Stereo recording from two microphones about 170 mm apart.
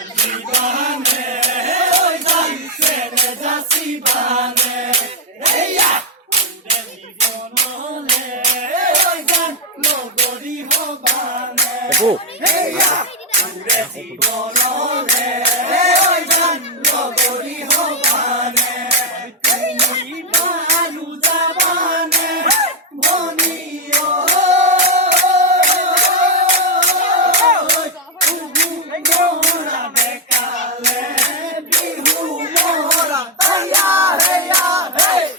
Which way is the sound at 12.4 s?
55° right (ahead or behind).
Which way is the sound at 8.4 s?
50° right (ahead or behind).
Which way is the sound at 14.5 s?
45° right (ahead or behind).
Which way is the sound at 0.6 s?
50° right (ahead or behind).